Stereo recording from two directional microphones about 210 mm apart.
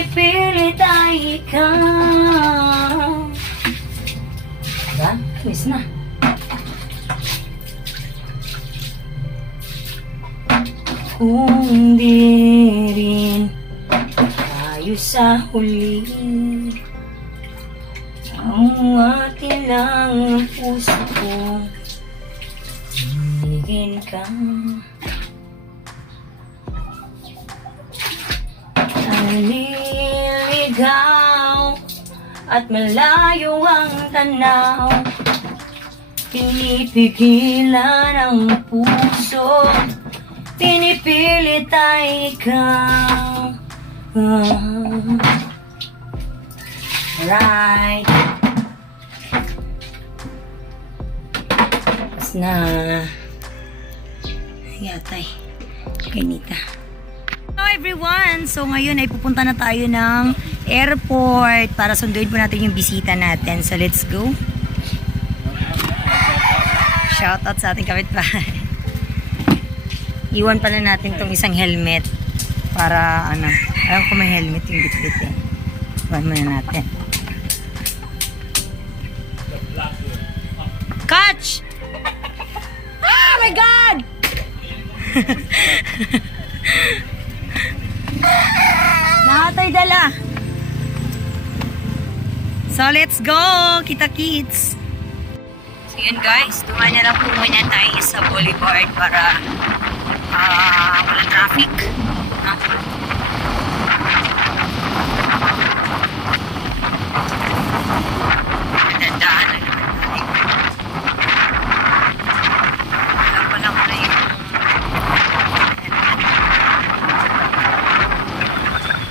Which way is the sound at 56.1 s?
Centre (ahead or behind).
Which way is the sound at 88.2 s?
45° right (ahead or behind).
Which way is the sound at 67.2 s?
5° left (ahead or behind).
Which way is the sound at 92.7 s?
Centre (ahead or behind).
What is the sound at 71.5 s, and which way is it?
Speech, 5° right (ahead or behind).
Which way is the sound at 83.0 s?
20° right (ahead or behind).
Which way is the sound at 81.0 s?
Centre (ahead or behind).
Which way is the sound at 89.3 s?
15° right (ahead or behind).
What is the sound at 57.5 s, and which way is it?
Speech, centre (ahead or behind).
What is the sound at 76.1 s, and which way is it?
Speech, 10° right (ahead or behind).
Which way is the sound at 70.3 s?
10° right (ahead or behind).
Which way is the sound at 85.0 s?
10° right (ahead or behind).